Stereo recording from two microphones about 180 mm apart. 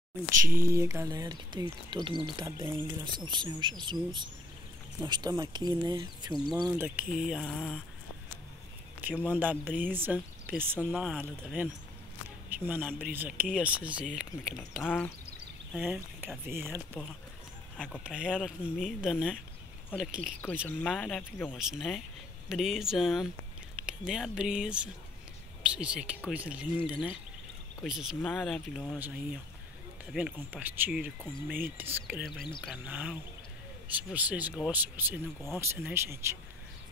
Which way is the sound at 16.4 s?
15° right (ahead or behind).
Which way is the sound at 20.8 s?
5° left (ahead or behind).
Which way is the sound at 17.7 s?
5° left (ahead or behind).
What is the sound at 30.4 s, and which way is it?
Speech, 10° right (ahead or behind).